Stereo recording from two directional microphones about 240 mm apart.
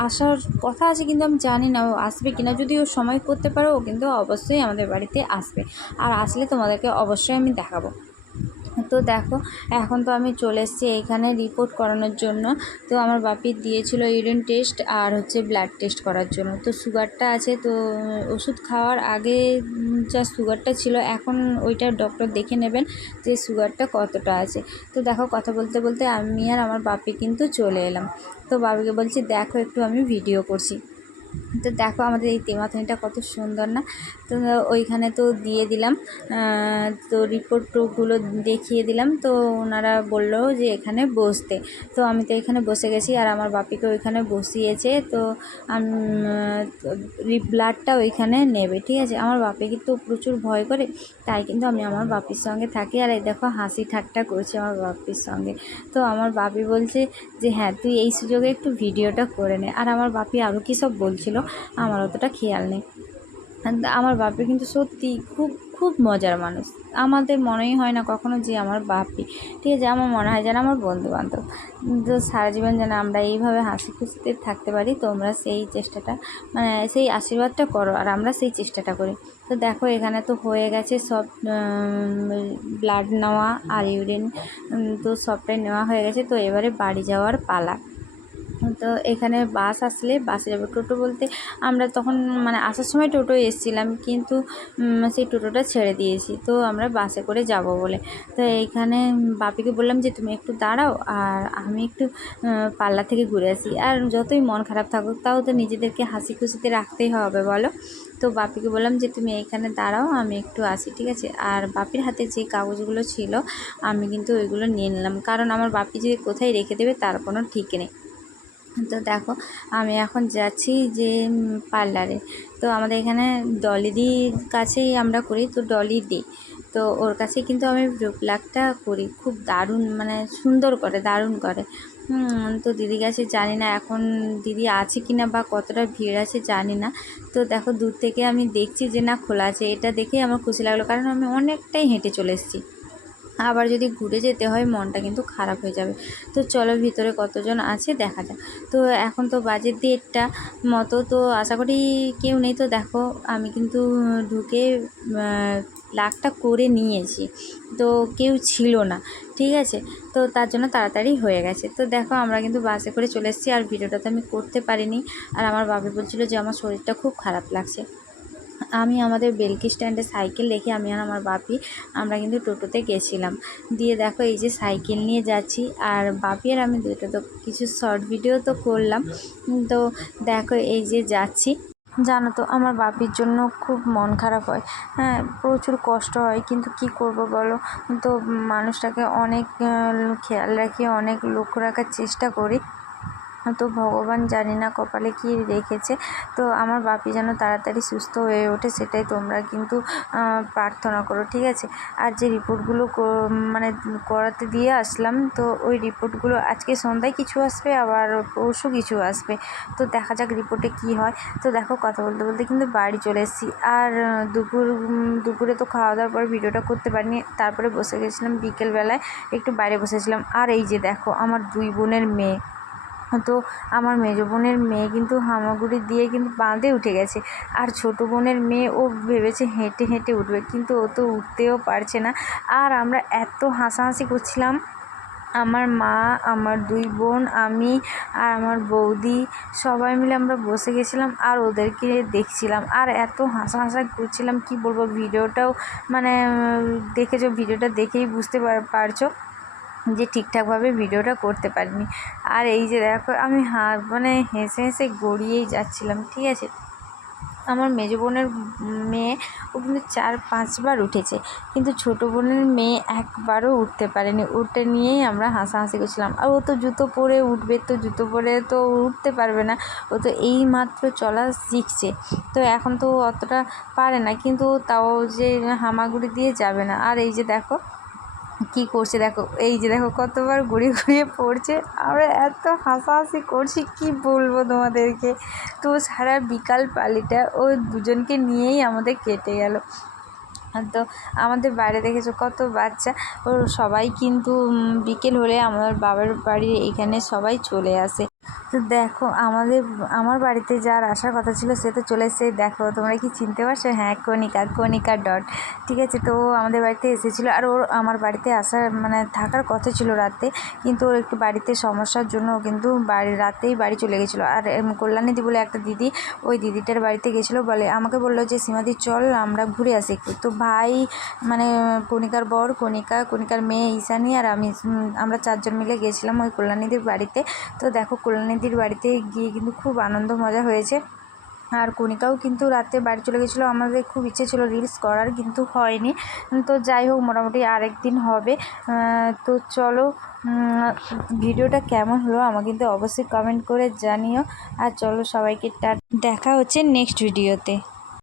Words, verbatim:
আসার কথা আছে, কিন্তু আমি জানি না ও আসবে কিনা। যদি ও সময় করতে পারো ও কিন্তু অবশ্যই আমাদের বাড়িতে আসবে, আর আসলে তোমাদেরকে অবশ্যই আমি দেখাবো। তো দেখো এখন তো আমি চলে এসেছি এইখানে রিপোর্ট করানোর জন্য। তো আমার বাপি দিয়েছিল ইউরিন টেস্ট আর হচ্ছে ব্লাড টেস্ট করার জন্য। তো সুগারটা আছে, তো ওষুধ খাওয়ার আগে যা সুগারটা ছিল এখন ওইটা ডক্টর দেখে নেবেন যে সুগারটা কতটা আছে। তো দেখো কথা বলতে বলতে আমি আর আমার বাপি কিন্তু চলে এলাম। তো বাপিকে বলছি দেখো একটু আমি ভিডিও করছি। তো দেখো আমাদের এই তেমাথানিটা কত সুন্দর না। তো ওইখানে তো দিয়ে দিলাম, তো রিপোর্টগুলো দেখিয়ে দিলাম। তো ওনারা বললো যে এখানে বসতে, তো আমি তো এখানে বসে গেছি আর আমার বাপিকে ওইখানে বসিয়েছে। তো ব্লাডটা ওইখানে নেবে, ঠিক আছে। আমার বাপি কিন্তু প্রচুর ভয় করে, তাই কিন্তু আমি আমার বাপির সঙ্গে থাকি। আর এই দেখো হাসি ঠাট্টা করছি আমার বাপির সঙ্গে। তো আমার বাপি বলছে যে হ্যাঁ তুই এই সুযোগে একটু ভিডিওটা করে নে। আর আমার বাপি আরও কী সব বলছিল আমার অতটা খেয়াল নেই। আমার বাপি কিন্তু সত্যি খুব খুব মজার মানুষ। আমাদের মনেই হয় না কখনো যে আমার বাপি, ঠিক আছে, আমার মনে হয় যেন আমার বন্ধুবান্ধব। তো সারা জীবন যেন আমরা এইভাবে হাসি খুশিতে থাকতে পারি। তোমরা সেই চেষ্টাটা মানে সেই আশীর্বাদটা করো, আর আমরা সেই চেষ্টাটা করি। তো দেখো এখানে তো হয়ে গেছে সব, ব্লাড নেওয়া আর ইউরিন তো সবটাই নেওয়া হয়ে গেছে। তো এবারে বাড়ি যাওয়ার পালা। তো এখানে বাস আসলে বাসে যাবো। টোটো বলতে আমরা তখন মানে আসার সময় টোটো এসেছিলাম, কিন্তু সেই টোটোটা ছেড়ে দিয়েছি। তো আমরা বাসে করে যাব বলে। তো এইখানে বাপিকে বললাম যে তুমি একটু দাঁড়াও আর আমি একটু পাল্লা থেকে ঘুরে আসি। আর যতই মন খারাপ থাকুক তাও তো নিজেদেরকে হাসি খুশিতে রাখতেই হবে বলো। তো বাপিকে বললাম যে তুমি এইখানে দাঁড়াও আমি একটু আসি, ঠিক আছে। আর বাপির হাতে যে কাগজগুলো ছিল আমি কিন্তু ওইগুলো নিয়ে নিলাম, কারণ আমার বাপি যে কোথায় রেখে দেবে তার কোনো ঠিক নেই। তো দেখো আমি এখন যাচ্ছি যে পার্লারে। তো আমাদের এখানে ডলিদির কাছেই আমরা করি, তো ডলি দিই, তো ওর কাছে কিন্তু আমি প্লাগটা করি। খুব দারুণ মানে সুন্দর করে, দারুণ করে। তো দিদি কাছে জানি না এখন দিদি আছে কিনা বা কতটা ভিড় আছে জানি না। তো দেখো দূর থেকে আমি দেখছি যে না খোলা আছে, এটা দেখেই আমার খুশি লাগলো, কারণ আমি অনেকটাই হেঁটে চলে এসেছি। আবার যদি ঘুরে যেতে হয় মনটা কিন্তু খারাপ হয়ে যাবে। তো চলো ভিতরে কতজন আছে দেখা যাক। তো এখন তো বাজে দেড়টা মতো, তো আশা করি কেউ নেই। তো দেখো আমি কিন্তু ঢুকে প্লাগটা করে নিয়েছি, তো কেউ ছিল না, ঠিক আছে। তো তার জন্য তাড়াতাড়ি হয়ে গেছে। তো দেখো আমরা কিন্তু বাসে করে চলে এসেছি, আর ভিডিওটা তো আমি করতে পারিনি। আর আমার বাবা বলছিল যে আমার শরীরটা খুব খারাপ লাগছে। আমি আমাদের বেলকি স্ট্যান্ডে সাইকেল রেখে আমি আর আমার বাপি আমরা কিন্তু টোটোতে গেছিলাম। দিয়ে দেখো এই যে সাইকেল নিয়ে যাচ্ছি, আর বাপি আর আমি দুটো তো কিছু শর্ট ভিডিও তো করলাম। তো দেখো এই যে যাচ্ছি। জানো তো আমার বাপির জন্য খুব মন খারাপ হয়, হ্যাঁ প্রচুর কষ্ট হয়, কিন্তু কি করব বলো। তো মানুষটাকে অনেক খেয়াল রাখি, অনেক লক্ষ্য রাখার চেষ্টা করি, তো ভগবান জানি না কপালে কি রেখেছে। তো আমার বাপি যেন তাড়াতাড়ি সুস্থ হয়ে ওঠে সেটাই তোমরা কিন্তু প্রার্থনা করো, ঠিক আছে। আর যে রিপোর্টগুলো মানে করাতে দিয়ে আসলাম, তো ওই রিপোর্টগুলো আজকে সন্ধ্যায় কিছু আসবে, আবার পরশু কিছু আসবে, তো দেখা যাক রিপোর্টে কি হয়। তো দেখো কথা বলতে বলতে কিন্তু বাড়ি চলে এসেছি। আর দুপুর দুপুরে তো খাওয়া দাওয়ার পর ভিডিওটা করতে পারিনি, তারপরে বসে গেছিলাম বিকেলবেলায় একটু বাইরে বসেছিলাম। আর এই যে দেখো আমার দুই বোনের মেয়ে, তো আমার মেজো বোনের মেয়ে কিন্তু হামাগুড়ি দিয়ে কিন্তু বাঁধে উঠে গেছে, আর ছোটো বোনের মেয়ে ও ভেবেছে হেঁটে হেঁটে উঠবে, কিন্তু ও তো উঠতেও পারছে না। আর আমরা এত হাসাহাসি করছিলাম, আমার মা, আমার দুই বোন, আমি আর আমার বৌদি সবাই মিলে আমরা বসে গেছিলাম আর ওদেরকে দেখছিলাম, আর এত হাসাহাসি করছিলাম কি বলবো। ভিডিওটাও মানে দেখেছো, ভিডিওটা দেখেই বুঝতে পারছো যে ঠিকঠাকভাবে ভিডিওটা করতে পারিনি। আর এই যে দেখো আমি হা মানে হেসে হেসে গড়িয়েই যাচ্ছিলাম, ঠিক আছে। আমার মেজো বোনের মেয়ে ও কিন্তু চার পাঁচবার উঠেছে, কিন্তু ছোটো বোনের মেয়ে একবারও উঠতে পারেনি, ওটা নিয়েই আমরা হাসাহাসি করছিলাম। আর ও তো জুতো পরে উঠবে, তো জুতো পরে তো উঠতে পারবে না, ও তো এই মাত্র চলা শিখছে, তো এখন তো অতটা পারে না, কিন্তু তাও যে হামাগুড়ি দিয়ে যাবে না। আর এই যে দেখো কি করছে, দেখো এই যে দেখো কতবার ঘুরিয়ে ঘুরিয়ে পড়ছে, আমরা এত হাসাহাসি করছি কি বলবো তোমাদেরকে। তো সারা বিকাল পালিটা ও দুজনকে নিয়েই আমাদের কেটে গেল। তো আমাদের বাইরে দেখেছো কত বাচ্চা, ও সবাই কিন্তু বিকেল হলে আমার বাবার বাড়ির এখানে সবাই চলে আসে। তো দেখো আমাদের আমার বাড়িতে যার আসার কথা ছিল সে তো চলে এসেছে। দেখো তোমরা কি চিনতে পারছো? হ্যাঁ, কণিকা কণিকা ডট, ঠিক আছে। তো আমাদের বাড়িতে এসেছিলো, আর ওর আমার বাড়িতে আসার মানে থাকার কথা ছিল রাতে, কিন্তু ওর একটু বাড়িতে সমস্যার জন্য ও কিন্তু বাড়ি রাতেই বাড়ি চলে গেছিলো। আর কল্যাণীদি বলে একটা দিদি, ওই দিদিটার বাড়িতে গেছিলো, বলে আমাকে বললো যে সীমাদি চল আমরা ঘুরে আসি একটু। তো ভাই মানে কণিকার বর, কণিকা, কণিকার মেয়ে ঈশানী আর আমি, আমরা চারজন মিলে গেছিলাম ওই কল্যাণীদির বাড়িতে। তো দেখো কল্যাণীদির বাড়িতে গিয়ে কিন্তু খুব আনন্দ মজা হয়েছে। আর কণিকাও কিন্তু রাতে বাড়ি চলে গেছিলো। আমাদের খুব ইচ্ছে ছিল রিলস করার, কিন্তু হয়নি। তো যাই হোক মোটামুটি আরেক দিন হবে। তো চলো ভিডিওটা কেমন হলো আমাকে কিন্তু অবশ্যই কমেন্ট করে জানিও। আর চলো সবাইকে দেখা হচ্ছে নেক্সট ভিডিওতে।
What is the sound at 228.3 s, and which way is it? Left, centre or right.
Speech, left.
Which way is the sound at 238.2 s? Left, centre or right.
Centre.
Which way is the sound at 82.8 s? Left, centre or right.
Centre.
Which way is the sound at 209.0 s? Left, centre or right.
Centre.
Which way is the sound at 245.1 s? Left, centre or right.
Centre.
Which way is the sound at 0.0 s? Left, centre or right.
Centre.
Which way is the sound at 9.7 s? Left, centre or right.
Left.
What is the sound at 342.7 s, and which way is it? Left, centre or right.
A woman's voice, centre.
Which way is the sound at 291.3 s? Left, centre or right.
Centre.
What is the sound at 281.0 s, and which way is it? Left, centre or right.
Speech, centre.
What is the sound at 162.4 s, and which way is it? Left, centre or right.
A woman's voice, centre.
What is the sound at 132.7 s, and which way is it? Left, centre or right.
Speech, centre.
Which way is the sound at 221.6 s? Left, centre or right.
Left.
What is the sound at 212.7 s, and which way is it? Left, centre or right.
Speech, centre.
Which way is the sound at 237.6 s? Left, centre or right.
Left.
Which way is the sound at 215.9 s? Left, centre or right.
Centre.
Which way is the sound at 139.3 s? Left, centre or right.
Centre.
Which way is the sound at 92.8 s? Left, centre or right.
Centre.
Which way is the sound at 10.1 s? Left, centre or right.
Centre.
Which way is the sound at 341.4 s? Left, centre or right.
Centre.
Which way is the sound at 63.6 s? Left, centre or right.
Centre.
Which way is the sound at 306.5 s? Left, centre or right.
Centre.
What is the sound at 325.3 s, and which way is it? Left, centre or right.
A woman's voice, left.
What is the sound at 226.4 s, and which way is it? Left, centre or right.
A woman's voice, centre.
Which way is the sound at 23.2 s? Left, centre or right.
Centre.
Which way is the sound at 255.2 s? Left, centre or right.
Centre.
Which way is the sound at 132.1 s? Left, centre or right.
Centre.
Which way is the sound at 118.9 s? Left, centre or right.
Centre.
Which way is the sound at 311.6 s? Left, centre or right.
Centre.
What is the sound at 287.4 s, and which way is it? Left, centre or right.
Speech, centre.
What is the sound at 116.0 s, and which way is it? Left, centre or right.
Speech, centre.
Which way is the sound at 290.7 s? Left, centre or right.
Left.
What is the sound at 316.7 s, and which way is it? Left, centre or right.
Speech, centre.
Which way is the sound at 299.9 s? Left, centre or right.
Left.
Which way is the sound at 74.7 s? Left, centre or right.
Centre.